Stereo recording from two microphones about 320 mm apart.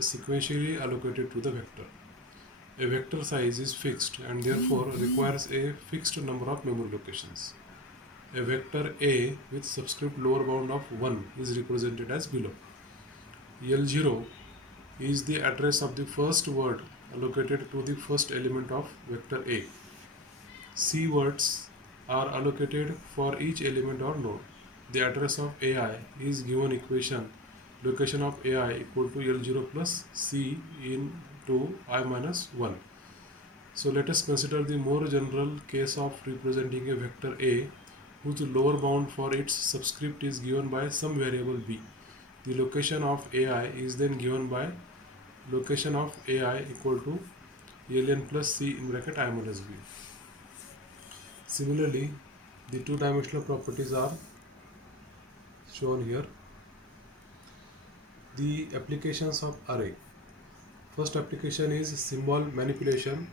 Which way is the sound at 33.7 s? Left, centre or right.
Right.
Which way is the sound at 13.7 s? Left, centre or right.
Right.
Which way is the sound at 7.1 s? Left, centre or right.
Right.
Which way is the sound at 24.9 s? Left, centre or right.
Right.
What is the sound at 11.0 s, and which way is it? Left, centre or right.
Speech, right.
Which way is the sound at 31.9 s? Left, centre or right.
Right.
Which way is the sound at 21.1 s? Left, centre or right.
Right.